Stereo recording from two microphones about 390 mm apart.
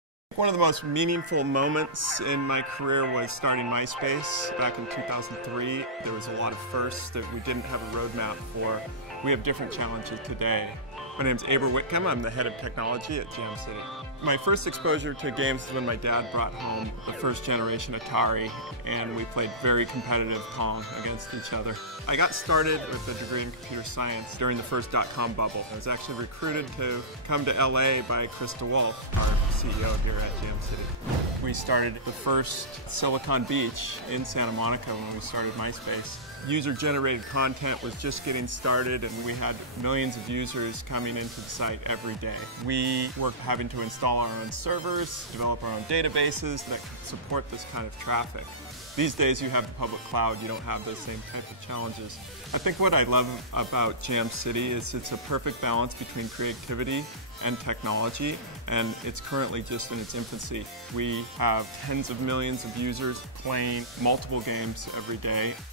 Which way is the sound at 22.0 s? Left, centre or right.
Right.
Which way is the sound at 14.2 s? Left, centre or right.
Right.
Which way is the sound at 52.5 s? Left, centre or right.
Right.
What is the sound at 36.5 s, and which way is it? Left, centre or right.
Speech, right.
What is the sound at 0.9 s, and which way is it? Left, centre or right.
Speech, right.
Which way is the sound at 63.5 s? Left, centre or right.
Right.